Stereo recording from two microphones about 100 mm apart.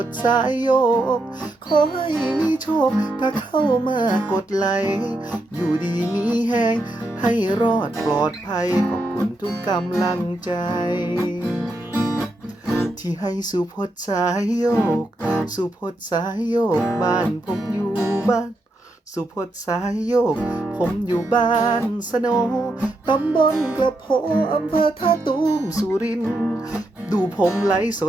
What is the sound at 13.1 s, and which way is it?
Music, 40° left (ahead or behind).